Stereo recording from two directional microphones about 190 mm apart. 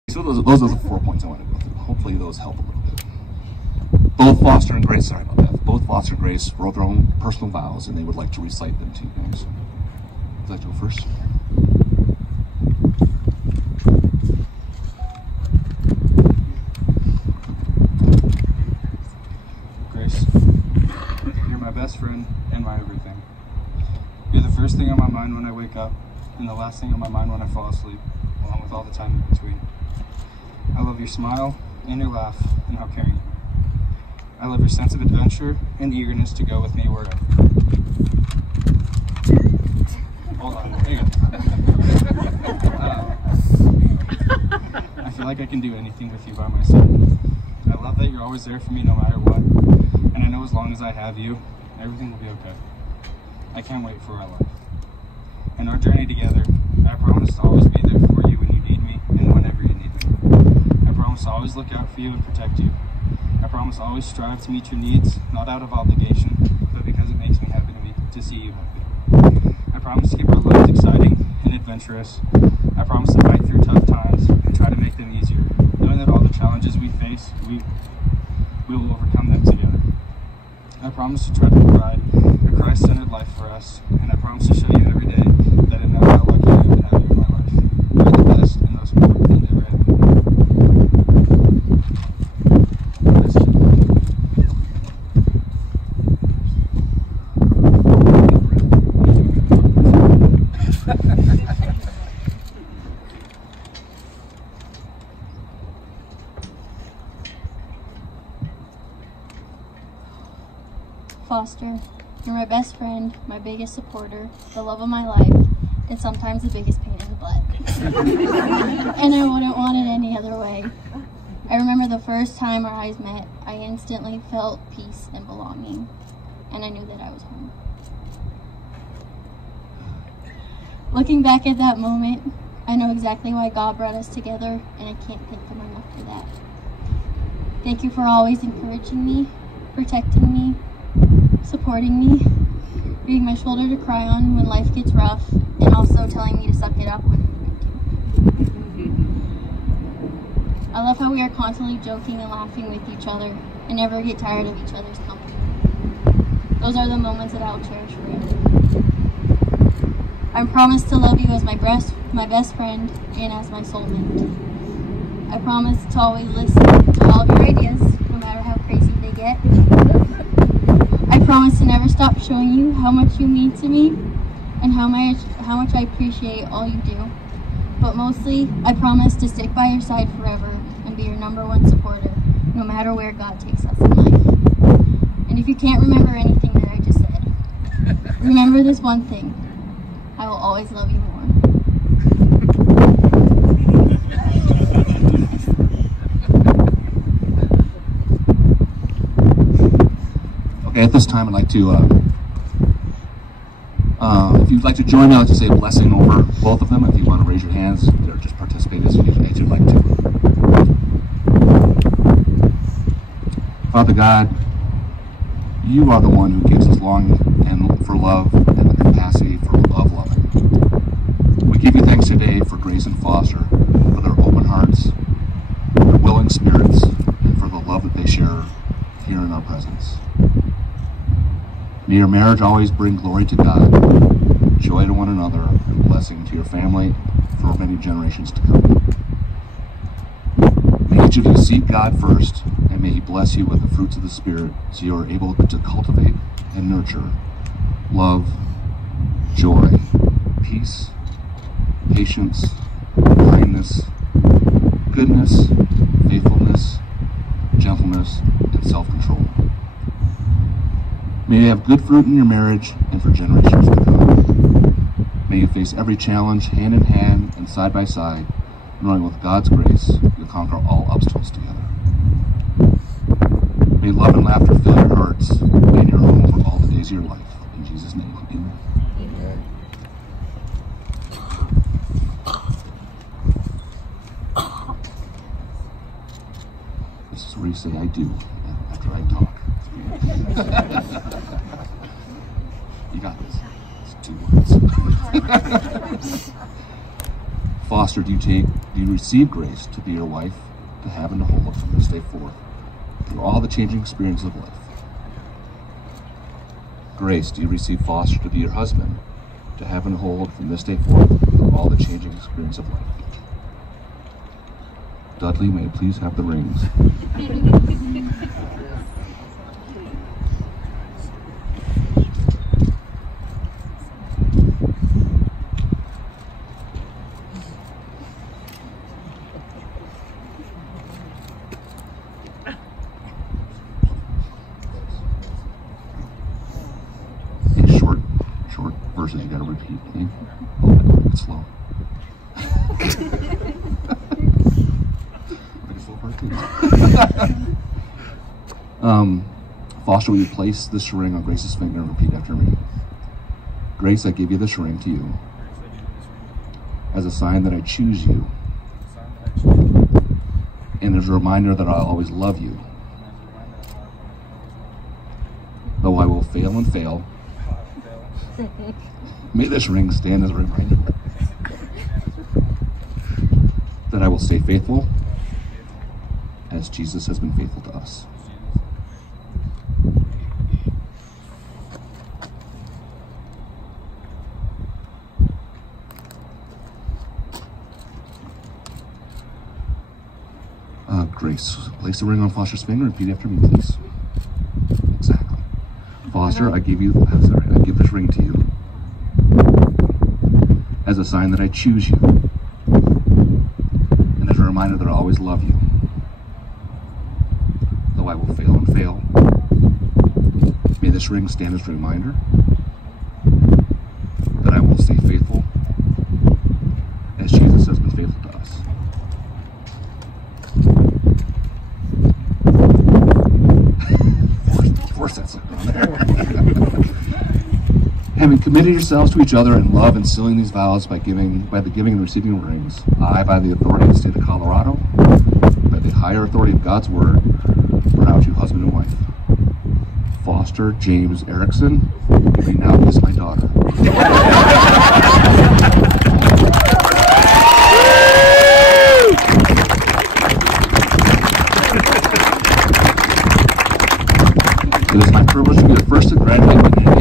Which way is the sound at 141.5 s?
20° right (ahead or behind).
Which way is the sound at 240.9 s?
20° right (ahead or behind).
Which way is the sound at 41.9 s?
5° left (ahead or behind).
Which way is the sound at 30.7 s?
25° right (ahead or behind).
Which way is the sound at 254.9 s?
20° right (ahead or behind).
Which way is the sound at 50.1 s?
25° right (ahead or behind).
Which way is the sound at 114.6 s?
25° right (ahead or behind).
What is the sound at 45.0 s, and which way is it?
Speech, 25° right (ahead or behind).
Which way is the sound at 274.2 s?
20° right (ahead or behind).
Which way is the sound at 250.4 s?
25° right (ahead or behind).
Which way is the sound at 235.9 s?
25° right (ahead or behind).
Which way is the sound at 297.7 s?
20° right (ahead or behind).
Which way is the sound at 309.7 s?
25° right (ahead or behind).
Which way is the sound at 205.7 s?
20° right (ahead or behind).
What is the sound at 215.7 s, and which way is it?
Speech, 20° right (ahead or behind).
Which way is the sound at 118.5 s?
25° right (ahead or behind).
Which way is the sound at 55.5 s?
25° right (ahead or behind).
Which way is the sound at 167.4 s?
20° right (ahead or behind).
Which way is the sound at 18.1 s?
Centre (ahead or behind).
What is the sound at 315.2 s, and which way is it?
Speech, 20° right (ahead or behind).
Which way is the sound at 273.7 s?
20° right (ahead or behind).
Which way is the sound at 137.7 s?
20° right (ahead or behind).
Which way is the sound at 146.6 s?
25° right (ahead or behind).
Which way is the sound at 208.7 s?
20° right (ahead or behind).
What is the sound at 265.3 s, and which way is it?
Speech, 25° right (ahead or behind).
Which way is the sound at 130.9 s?
20° right (ahead or behind).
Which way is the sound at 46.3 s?
25° right (ahead or behind).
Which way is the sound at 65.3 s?
20° right (ahead or behind).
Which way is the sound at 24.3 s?
25° right (ahead or behind).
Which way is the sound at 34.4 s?
25° right (ahead or behind).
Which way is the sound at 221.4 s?
25° right (ahead or behind).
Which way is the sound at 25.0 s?
25° right (ahead or behind).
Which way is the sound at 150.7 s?
20° right (ahead or behind).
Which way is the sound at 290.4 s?
20° right (ahead or behind).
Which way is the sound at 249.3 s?
20° right (ahead or behind).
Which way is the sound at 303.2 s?
20° right (ahead or behind).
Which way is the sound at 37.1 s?
Centre (ahead or behind).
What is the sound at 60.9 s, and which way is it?
Speech, 25° right (ahead or behind).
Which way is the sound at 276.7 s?
20° right (ahead or behind).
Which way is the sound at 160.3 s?
25° right (ahead or behind).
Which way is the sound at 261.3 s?
20° right (ahead or behind).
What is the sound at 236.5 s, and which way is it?
Speech, 25° right (ahead or behind).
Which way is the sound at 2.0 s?
25° right (ahead or behind).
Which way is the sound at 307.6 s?
25° right (ahead or behind).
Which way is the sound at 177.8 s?
20° right (ahead or behind).